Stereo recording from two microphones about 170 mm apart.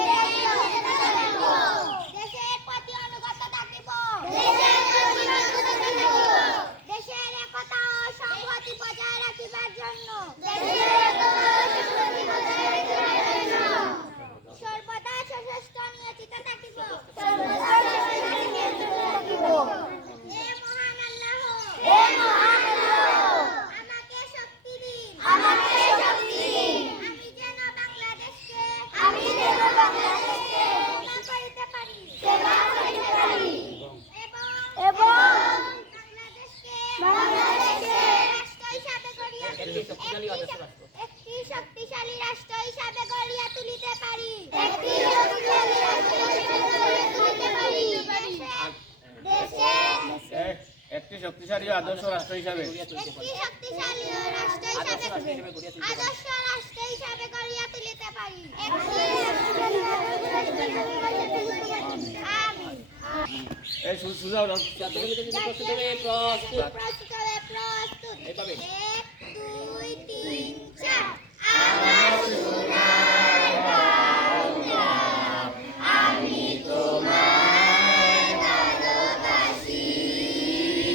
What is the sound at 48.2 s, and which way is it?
Child singing, centre (ahead or behind).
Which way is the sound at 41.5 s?
5° right (ahead or behind).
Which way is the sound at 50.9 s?
10° left (ahead or behind).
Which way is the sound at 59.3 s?
65° right (ahead or behind).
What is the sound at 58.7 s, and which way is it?
A child's voice, 65° right (ahead or behind).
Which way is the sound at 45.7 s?
65° right (ahead or behind).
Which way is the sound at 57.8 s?
Centre (ahead or behind).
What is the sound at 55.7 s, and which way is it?
Children playing, centre (ahead or behind).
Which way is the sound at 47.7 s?
Centre (ahead or behind).